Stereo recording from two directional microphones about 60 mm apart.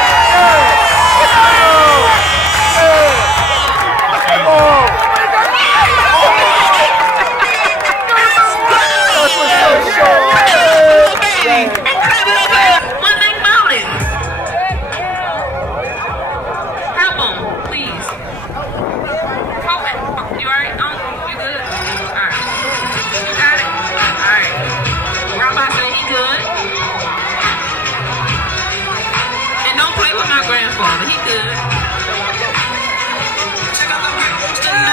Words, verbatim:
Grandfather, he good.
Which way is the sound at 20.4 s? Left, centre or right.
Left.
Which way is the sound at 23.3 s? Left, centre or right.
Left.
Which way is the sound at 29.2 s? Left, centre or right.
Left.